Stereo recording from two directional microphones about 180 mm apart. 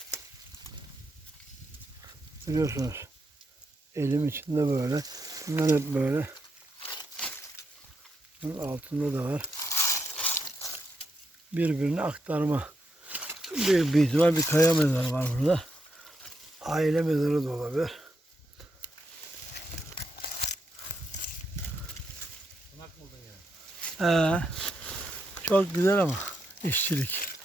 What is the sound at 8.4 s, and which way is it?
Speech, 15° right (ahead or behind).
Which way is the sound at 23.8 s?
Centre (ahead or behind).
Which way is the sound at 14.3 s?
20° left (ahead or behind).